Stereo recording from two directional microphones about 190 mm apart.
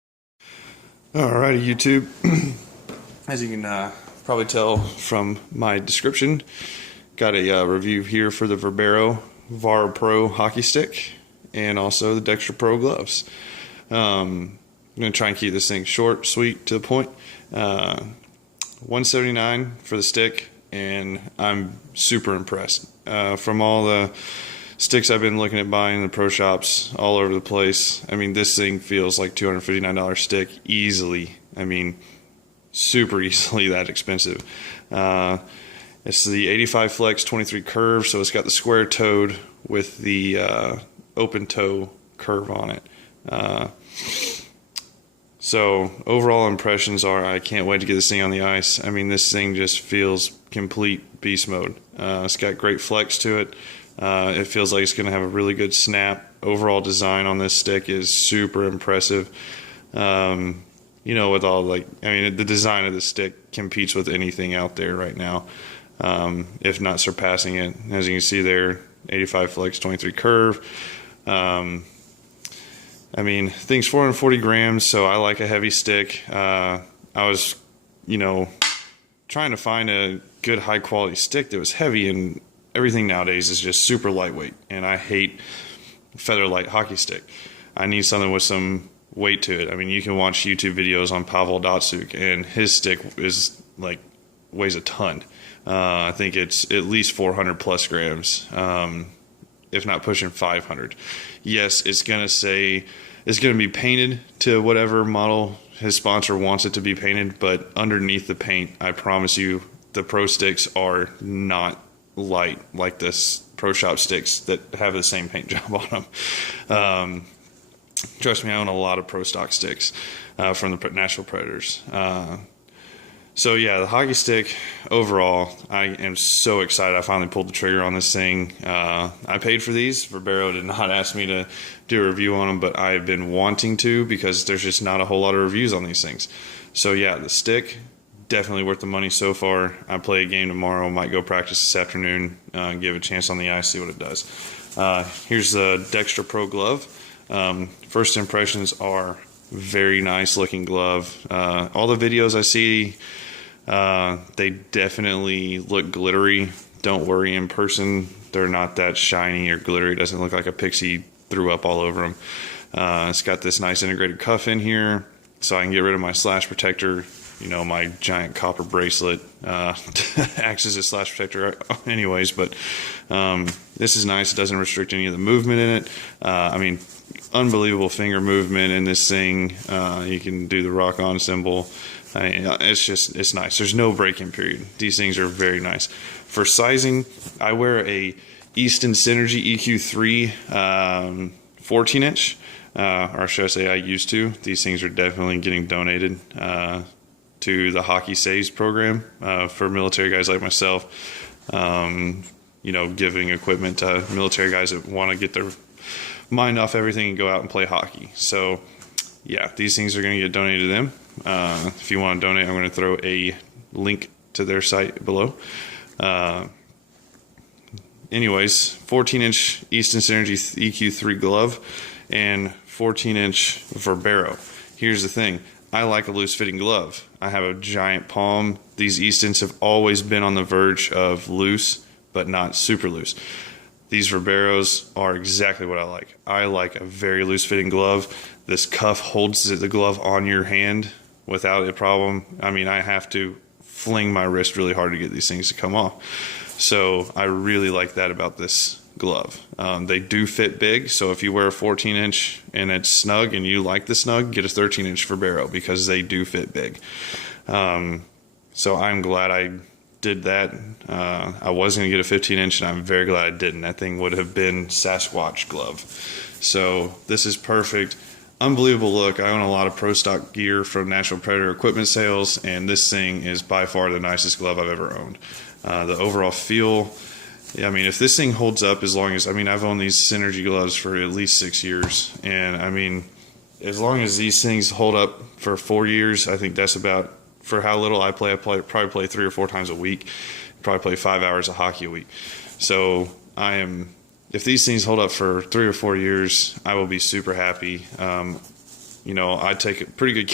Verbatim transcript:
Alrighty, YouTube. As you can uh, probably tell from my description, got a uh, review here for the Verbero VarPro hockey stick and also the DextraPro gloves. Um, I'm going to try and keep this thing short, sweet, to the point. Uh, one seventy-nine for the stick, and I'm super impressed. Uh, from all the sticks I've been looking at buying in the pro shops all over the place, I mean, this thing feels like two hundred fifty-nine dollar stick easily. I mean, super easily that expensive. Uh, it's the eighty-five flex twenty-three curve, so it's got the square toed with the uh, open toe curve on it. Uh, so overall impressions are, I can't wait to get this thing on the ice. I mean, this thing just feels complete beast mode. Uh, it's got great flex to it. Uh, it feels like it's going to have a really good snap. Overall design on this stick is super impressive. Um, you know, with all like, I mean, the design of the stick competes with anything out there right now, um, if not surpassing it. As you can see there, eighty-five flex twenty-three curve. Um, I mean, thing's four hundred forty grams, so I like a heavy stick. Uh, I was, you know, trying to find a good high quality stick that was heavy, and everything nowadays is just super lightweight, and I hate feather light hockey stick. I need something with some weight to it. I mean, you can watch YouTube videos on Pavel Datsyuk, and his stick is like weighs a ton. Uh, I think it's at least four hundred plus grams, um, if not pushing five hundred. Yes, it's gonna say it's gonna be painted to whatever model his sponsor wants it to be painted, but underneath the paint, I promise you, the pro sticks are not light like this pro shop sticks that have the same paint job on them. Um, trust me, I own a lot of pro stock sticks uh, from the Nashville Predators. Uh, so yeah, the hockey stick overall, I am so excited I finally pulled the trigger on this thing. Uh, I paid for these. Verbero did not ask me to do a review on them, but I've been wanting to because there's just not a whole lot of reviews on these things. So yeah, the stick, definitely worth the money so far. I play a game tomorrow, might go practice this afternoon, uh, give it a chance on the ice, see what it does. Uh, here's the DextraPro glove. Um, first impressions are very nice looking glove. Uh, all the videos I see Uh, they definitely look glittery. Don't worry, in person, they're not that shiny or glittery. It doesn't look like a pixie threw up all over them. Uh, it's got this nice integrated cuff in here, so I can get rid of my slash protector. You know, my giant copper bracelet uh, acts as a slash protector anyways, but um, this is nice. It doesn't restrict any of the movement in it. Uh, I mean, unbelievable finger movement in this thing. Uh, you can do the rock on symbol. I mean, it's just, it's nice. There's no break-in period. These things are very nice. For sizing, I wear a Easton Synergy E Q three um, fourteen inch, uh, or should I say I used to. These things are definitely getting donated uh, to the Hockey Saves program uh, for military guys like myself. Um, you know, giving equipment to military guys that want to get their mind off everything and go out and play hockey. So, yeah, these things are going to get donated to them. Uh, if you want to donate, I'm going to throw a link to their site below. Uh, anyways, fourteen inch Easton Synergy E Q three glove and fourteen inch Verbero. Here's the thing. I like a loose fitting glove. I have a giant palm. These Eastons have always been on the verge of loose, but not super loose. These Verberos are exactly what I like. I like a very loose fitting glove. This cuff holds the glove on your hand without a problem. I mean, I have to fling my wrist really hard to get these things to come off. So I really like that about this glove. Um, they do fit big, so if you wear a fourteen inch and it's snug and you like the snug, get a thirteen inch Verbero because they do fit big. Um, so I'm glad I did that. Uh, I was going to get a fifteen inch and I'm very glad I didn't. That thing would have been Sasquatch glove. So this is perfect. Unbelievable look. I own a lot of pro stock gear from National Predator equipment sales, and this thing is by far the nicest glove I've ever owned. Uh, the overall feel, I mean, if this thing holds up as long as, I mean, I've owned these Synergy gloves for at least six years, and I mean, as long as these things hold up for four years, I think that's about, for how little I play, I play, probably play three or four times a week, probably play five hours of hockey a week. So I am, if these things hold up for three or four years, I will be super happy. Um, you know, I take pretty good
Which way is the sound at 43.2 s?
40° left (ahead or behind).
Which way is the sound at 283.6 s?
30° left (ahead or behind).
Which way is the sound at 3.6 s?
10° left (ahead or behind).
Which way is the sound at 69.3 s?
40° left (ahead or behind).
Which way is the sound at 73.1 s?
35° left (ahead or behind).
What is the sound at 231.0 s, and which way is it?
Speech, 40° left (ahead or behind).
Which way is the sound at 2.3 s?
25° left (ahead or behind).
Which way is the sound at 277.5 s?
45° left (ahead or behind).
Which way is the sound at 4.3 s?
30° left (ahead or behind).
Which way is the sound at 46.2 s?
40° left (ahead or behind).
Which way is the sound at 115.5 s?
40° left (ahead or behind).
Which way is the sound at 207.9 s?
40° left (ahead or behind).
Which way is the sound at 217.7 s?
40° left (ahead or behind).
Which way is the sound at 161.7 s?
40° left (ahead or behind).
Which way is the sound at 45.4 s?
40° left (ahead or behind).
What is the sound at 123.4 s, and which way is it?
Speech, 40° left (ahead or behind).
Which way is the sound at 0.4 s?
35° left (ahead or behind).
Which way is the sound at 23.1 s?
40° left (ahead or behind).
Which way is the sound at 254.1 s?
40° left (ahead or behind).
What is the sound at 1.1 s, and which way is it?
Speech, 35° left (ahead or behind).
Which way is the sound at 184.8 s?
40° left (ahead or behind).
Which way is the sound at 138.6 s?
35° left (ahead or behind).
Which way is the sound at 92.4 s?
40° left (ahead or behind).